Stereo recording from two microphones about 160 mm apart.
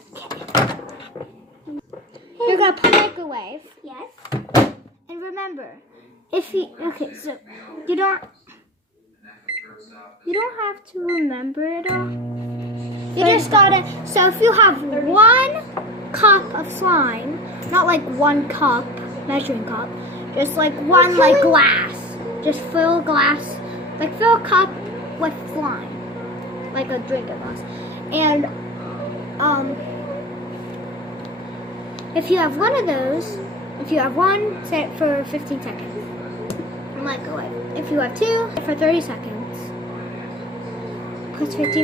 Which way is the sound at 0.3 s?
25° left (ahead or behind).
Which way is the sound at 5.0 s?
15° right (ahead or behind).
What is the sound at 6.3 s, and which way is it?
A woman's voice, 10° right (ahead or behind).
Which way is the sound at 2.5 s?
35° right (ahead or behind).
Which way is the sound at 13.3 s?
20° right (ahead or behind).